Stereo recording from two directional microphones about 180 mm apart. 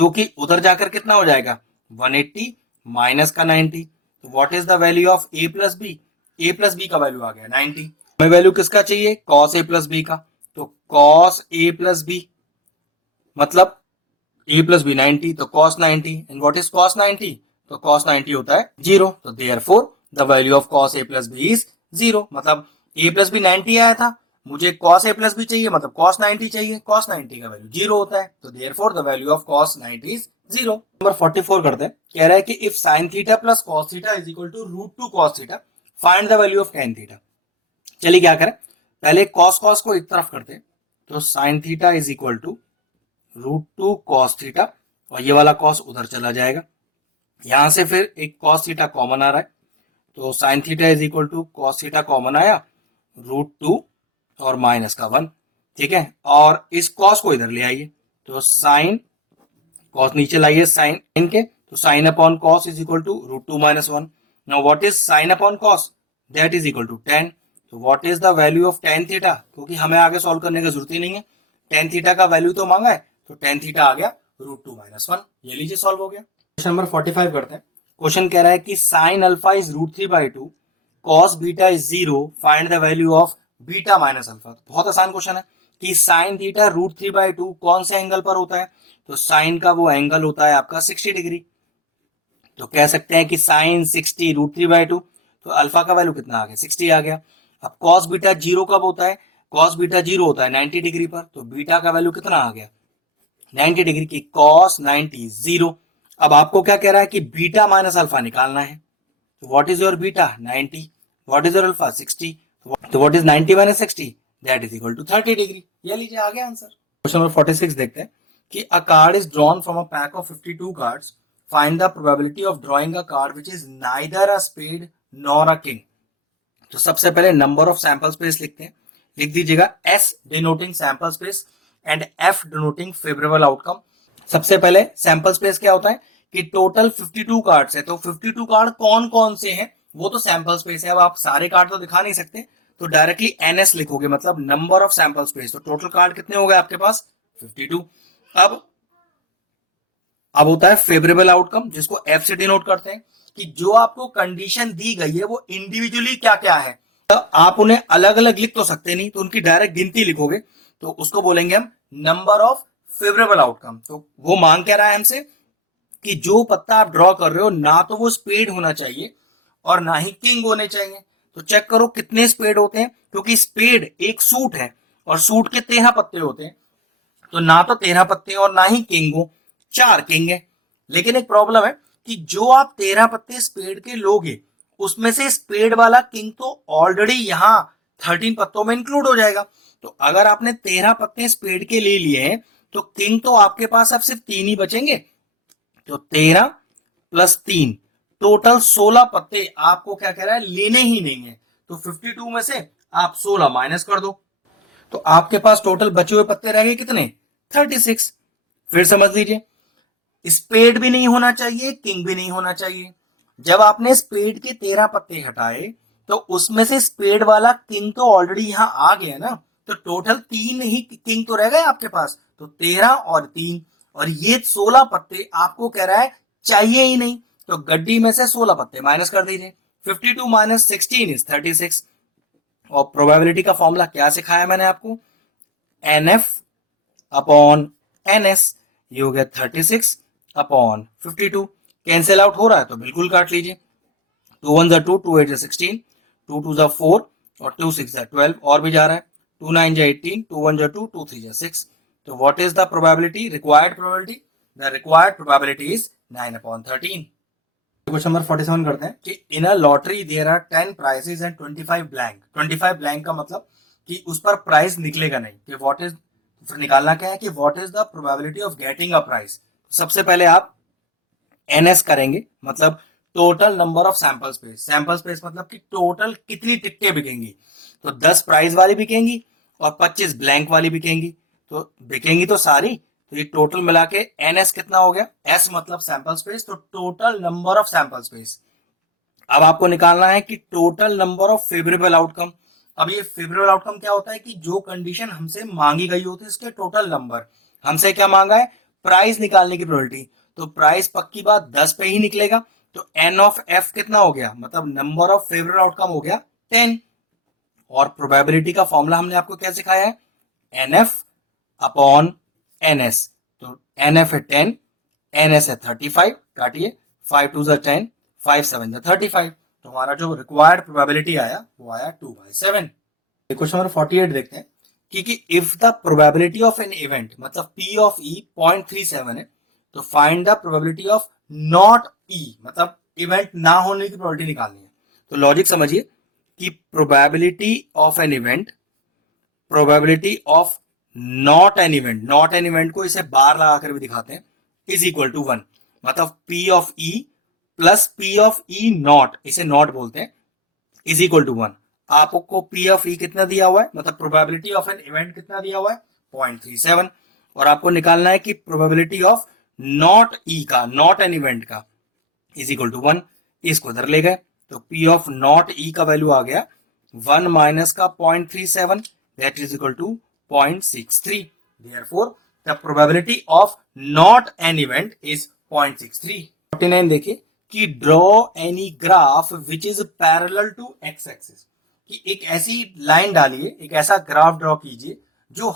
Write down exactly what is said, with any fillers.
क्योंकि उधर जाकर कितना हो जाएगा वन एट्टी माइनस का नाइन्टी, तो what is the value of A plus B, A plus B का वैल्यू आ गया नाइन्टी। हमें वैल्यू किसका चाहिए कॉस ए प्लस बी का, तो कॉस ए प्लस बी मतलब ए प्लस बी नाइन्टी, तो cos ninety, and what is cos ninety, तो कॉस नाइन्टी होता है जीरो, तो therefore the value of cos A plus B is zero. मतलब ए plus B ninety आया था, मुझे कॉस ए प्लस बी चाहिए मतलब कॉस नाइन्टी चाहिए, कॉस नाइन्टी का वैल्यू जीरो होता है, तो therefore the value of cos ninety is zero. Number forty four करते हैं, कह रहा है कि if sine theta plus cos theta is equal to root two cos theta find the value of tan theta. चलिए क्या करें, पहले कॉस कॉस को एक तरफ करते हैं, तो sine theta is equal to root two cos theta, और ये वाला कॉस उधर चला जाएगा, यहां से फिर एक कॉस थीटा कॉमन आ रहा है, तो sine theta is equal to cos theta common आया रूट टू और माइनस का वन, ठीक है, और इस कॉस को इधर ले आइए, तो साइन कॉस नीचे लाइए साइन के, तो sine upon cos is equal to root two minus one. Now what is sine upon cos, that is equal to ten, तो what is the value of tan theta, क्योंकि हमें आगे solve करने की जरूरत ही नहीं है, टेन थीटा का वैल्यू तो मांगा है, तो टेन थीटा आ गया रूट टू माइनस वन, ये लीजिए सॉल्व हो गया। क्वेश्चन नंबर फोर्टी फाइव करते हैं, क्वेश्चन कह रहा है कि sine alpha is root three by two, cos beta is zero, find the value of beta minus alpha. बहुत आसान क्वेश्चन है कि sine theta root three by two कौन से एंगल पर होता है, तो साइन का वो एंगल होता है आपका सिक्सटी डिग्री, तो कह सकते हैं कि sine sixty root three by two, तो अल्फा का वैल्यू कितना आ गया सिक्सटी आ गया। अब कॉस बीटा जीरो कब होता है, कॉस बीटा जीरो होता है नाइन्टी डिग्री पर, तो बीटा का वैल्यू कितना आ गया नाइन्टी डिग्री की कॉस नाइन्टी जीरो। अब आपको क्या कह रहा है कि बीटा माइनस अल्फा निकालना है, तो what is your beta ninety, what is your alpha sixty, तो what is ninety minus sixty, that is equal to thirty degree. ये लीजिए आ गया answer. Question number forty six देखते हैं कि अ card is drawn from a pack of fifty to cards, find the probability of drawing a card which is neither a spade nor a king. तो सबसे पहले number of sample space लिखते हैं, लिख दीजिएगा S denoting sample space and F denoting favourable outcome. सबसे पहले sample space क्या होता है कि टोटल फिफ्टी टू कार्ड्स है, तो फिफ्टी टू कार्ड कौन कौन से हैं वो तो सैंपल स्पेस है। अब आप सारे कार्ड तो दिखा नहीं सकते, तो डायरेक्टली एनएस लिखोगे, मतलब नंबर ऑफ सैंपल स्पेस, तो टोटल कार्ड कितने हो गए आपके पास फिफ्टी टू। अब अब होता है फेवरेबल आउटकम, जिसको एफ से डिनोट करते हैं कि जो आपको कंडीशन दी गई है वो इंडिविजुअली क्या क्या है, तो आप उन्हें अलग अलग लिख तो सकते नहीं, तो उनकी डायरेक्ट गिनती लिखोगे, तो उसको बोलेंगे हम नंबर ऑफ फेवरेबल आउटकम। तो वो मांग क्या रहा है हमसे कि जो पत्ता आप ड्रॉ कर रहे हो ना तो वो स्पेड होना चाहिए और ना ही किंग होने चाहिए, तो चेक करो कितने स्पेड होते हैं, क्योंकि स्पेड एक सूट है और सूट के तेरह पत्ते होते हैं, तो ना तो तेरह पत्ते और ना ही किंग हो, चार किंग है। लेकिन एक प्रॉब्लम है कि जो आप तेरह पत्ते स्पेड के लोगे उसमें से स्पेड वाला किंग तो ऑलरेडी यहां थर्टीन पत्तों में इंक्लूड हो जाएगा, तो अगर आपने तेरह पत्ते स्पेड के ले लिए हैं तो किंग तो आपके पास अब सिर्फ तीन ही बचेंगे, तो तेरह प्लस तीन टोटल सोलह पत्ते आपको क्या कह रहा है, लेने ही नहीं है। तो बावन में से आप सोलह माइनस कर दो, तो आपके पास टोटल बचे हुए पत्ते रह गए कितने, छत्तीस। फिर समझ लीजिए, स्पेड भी नहीं होना चाहिए, किंग भी नहीं होना चाहिए। जब आपने स्पेड के तेरह पत्ते हटाए तो उसमें से स्पेड वाला किंग तो ऑलरेडी यहां आ गया ना, तो टोटल तीन ही किंग तो रह गए आपके पास। तो तेरह और तीन, और ये सोलह पत्ते आपको कह रहा है चाहिए ही नहीं, तो गड्डी में से सोलह पत्ते माइनस कर दीजिए। बावन माइनस सोलह इज छत्तीस। और प्रोबेबिलिटी का फॉर्मूला क्या सिखाया मैंने आपको, N F upon N S, ये हो गया छत्तीस अपॉन बावन। कैंसिल आउट हो रहा है तो बिल्कुल काट लीजिए। टू वन जा टू, टू एट जा सिक्सटीन, टू टू जा फोर और टू सिक्स जा ट्वेल्व, और भी जा रहा है। टू नाइन जा एटीन, टू वन जा टू, टू थ्री जा सिक्स। तो what is the probability, required probability, the required probability is nine upon thirteen. Question number सैंतालीस करते हैं कि इन a lottery there are ten prices and पच्चीस blank. पच्चीस ब्लैंक का मतलब कि उस पर प्राइस निकलेगा नहीं, कि व्हाट इज, फिर निकालना क्या है कि what is the probability of getting a price. सबसे पहले आप एनएस करेंगे, मतलब total number of sample space. Sample space मतलब कि टोटल कितनी टिकटें बिकेंगी, तो दस प्राइस वाली बिकेंगी और पच्चीस ब्लैंक वाली बिकेंगी, तो बिकेंगी तो सारी, तो ये टोटल मिला के एनएस कितना हो गया, एस मतलब सैंपल स्पेस, तो total number of sample space. अब आपको निकालना है कि total number of favourable outcome. अब ये फेवरेबल आउटकम क्या होता है कि जो कंडीशन हमसे मांगी गई होती है इसके टोटल नंबर। हमसे क्या मांगा है, प्राइस निकालने की प्रोबेबिलिटी, तो प्राइस पक्की बात दस पे ही निकलेगा, तो एन ऑफ एफ कितना हो गया, मतलब नंबर ऑफ फेवरेबल आउटकम हो गया टेन। और प्रोबेबिलिटी का फॉर्मूला हमने आपको क्या सिखाया है, N F upon N S. तो एन एफ है टेन, एन एस है थर्टी फाइव, काटिए, फाइव टू जा टेन, फाइव सेवन जा थर्टी फाइव, तो हमारा जो रिक्वायर्ड प्रोबेबिलिटी आया वो आया two by seven. Question number forty eight देखते हैं कि if the probability of an event, मतलब P of E point three seven है, तो find the probability of not ई, मतलब इवेंट ना होने की प्रोबेबिलिटी निकालनी है। तो लॉजिक समझिए कि probability of an event, probability of not an event, not an event को इसे बार लगाकर भी दिखाते हैं, इज इक्वल टू वन, मतलब P of E plus P of E not, इसे नॉट बोलते हैं, इज इक्वल टू वन। आपको पी ऑफ ई कितना दिया हुआ है, मतलब प्रोबेबिलिटी ऑफ एन इवेंट कितना दिया हुआ है, पॉइंट थ्री सेवन, और आपको निकालना है कि प्रोबेबिलिटी ऑफ नॉट ई का, नॉट एन इवेंट का, इज इक्वल टू वन। इसको इधर ले गए तो पी ऑफ नॉट ई का वैल्यू आ गया वन माइनस का point three seven, that is equal two point six three. Therefore the probability of not an event is point six three. Forty nine देखिए कि draw any graph which is parallel to x axis, कि एक ऐसी line डालिए, एक ऐसा graph draw कीजिए जो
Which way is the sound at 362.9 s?
45° left (ahead or behind).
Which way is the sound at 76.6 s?
20° left (ahead or behind).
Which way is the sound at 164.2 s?
40° left (ahead or behind).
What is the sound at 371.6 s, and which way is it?
Speech, 20° left (ahead or behind).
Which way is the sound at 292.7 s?
20° left (ahead or behind).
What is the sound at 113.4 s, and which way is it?
Speech, 35° left (ahead or behind).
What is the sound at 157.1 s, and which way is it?
Speech, 40° left (ahead or behind).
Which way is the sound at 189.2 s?
20° left (ahead or behind).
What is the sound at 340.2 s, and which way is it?
A man's voice, 45° left (ahead or behind).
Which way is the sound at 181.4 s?
Centre (ahead or behind).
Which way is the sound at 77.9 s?
40° left (ahead or behind).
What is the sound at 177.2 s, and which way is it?
Speech, centre (ahead or behind).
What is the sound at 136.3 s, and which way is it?
Speech, 40° left (ahead or behind).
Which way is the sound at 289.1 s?
40° left (ahead or behind).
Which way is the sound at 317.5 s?
35° left (ahead or behind).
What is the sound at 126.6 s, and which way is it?
Speech, 60° left (ahead or behind).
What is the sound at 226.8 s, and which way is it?
Speech, 20° left (ahead or behind).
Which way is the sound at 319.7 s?
15° left (ahead or behind).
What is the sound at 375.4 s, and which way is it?
Speech, 15° left (ahead or behind).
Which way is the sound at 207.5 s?
50° left (ahead or behind).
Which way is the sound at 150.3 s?
50° left (ahead or behind).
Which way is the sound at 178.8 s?
35° left (ahead or behind).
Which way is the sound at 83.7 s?
20° left (ahead or behind).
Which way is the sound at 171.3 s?
40° left (ahead or behind).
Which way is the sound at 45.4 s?
45° left (ahead or behind).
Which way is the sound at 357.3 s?
45° left (ahead or behind).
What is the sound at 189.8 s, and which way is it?
Speech, 40° left (ahead or behind).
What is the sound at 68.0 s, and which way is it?
Speech, 40° left (ahead or behind).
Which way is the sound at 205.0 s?
20° left (ahead or behind).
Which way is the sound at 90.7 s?
40° left (ahead or behind).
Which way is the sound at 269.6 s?
45° left (ahead or behind).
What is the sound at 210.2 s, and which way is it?
Speech, 15° left (ahead or behind).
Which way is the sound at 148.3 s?
50° left (ahead or behind).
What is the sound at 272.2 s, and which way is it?
A man's voice, 45° left (ahead or behind).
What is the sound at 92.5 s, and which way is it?
Speech, 40° left (ahead or behind).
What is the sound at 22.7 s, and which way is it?
Speech, 30° left (ahead or behind).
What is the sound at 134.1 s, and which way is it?
Speech, 35° left (ahead or behind).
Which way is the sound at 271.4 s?
40° left (ahead or behind).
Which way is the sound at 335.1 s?
45° left (ahead or behind).